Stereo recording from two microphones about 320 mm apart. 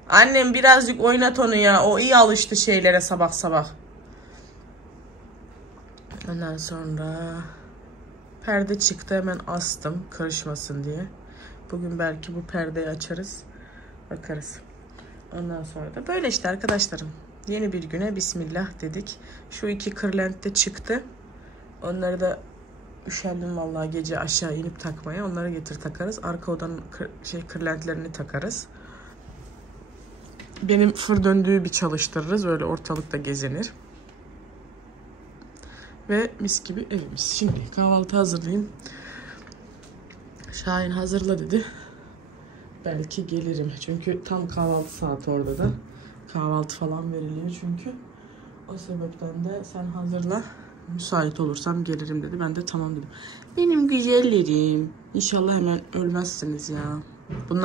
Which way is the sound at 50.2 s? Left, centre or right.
Centre.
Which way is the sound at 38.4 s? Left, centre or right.
Centre.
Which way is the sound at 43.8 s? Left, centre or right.
Right.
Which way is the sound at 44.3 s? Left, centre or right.
Right.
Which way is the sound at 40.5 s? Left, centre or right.
Centre.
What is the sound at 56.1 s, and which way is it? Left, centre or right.
Speech, centre.